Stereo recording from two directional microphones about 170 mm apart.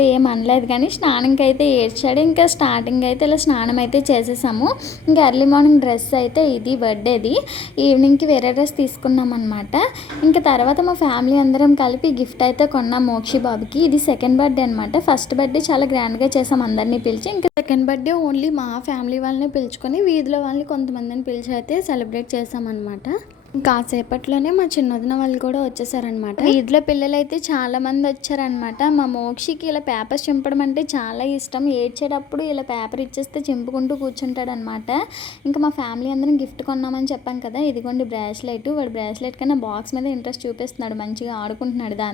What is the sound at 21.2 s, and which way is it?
A woman's voice, 50° left (ahead or behind).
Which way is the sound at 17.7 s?
45° left (ahead or behind).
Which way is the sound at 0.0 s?
35° left (ahead or behind).